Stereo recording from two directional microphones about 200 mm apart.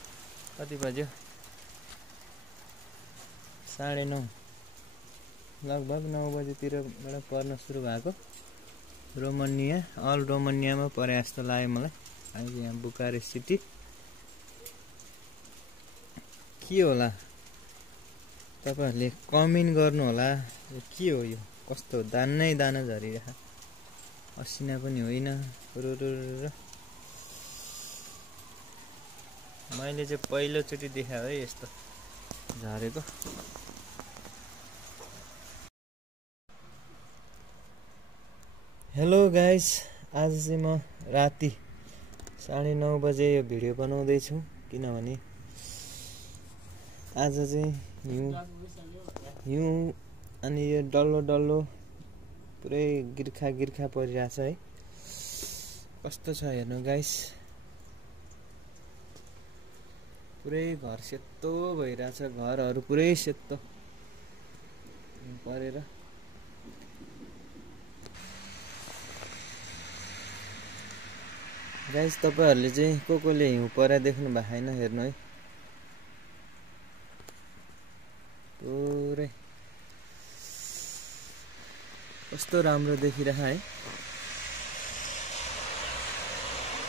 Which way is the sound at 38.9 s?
40° right (ahead or behind).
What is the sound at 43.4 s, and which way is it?
Speech, 40° right (ahead or behind).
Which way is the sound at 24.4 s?
50° left (ahead or behind).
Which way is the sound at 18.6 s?
45° left (ahead or behind).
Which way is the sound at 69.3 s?
60° left (ahead or behind).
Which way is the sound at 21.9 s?
50° left (ahead or behind).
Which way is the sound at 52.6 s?
50° right (ahead or behind).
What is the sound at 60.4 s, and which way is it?
Speech, 60° right (ahead or behind).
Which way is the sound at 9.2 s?
55° left (ahead or behind).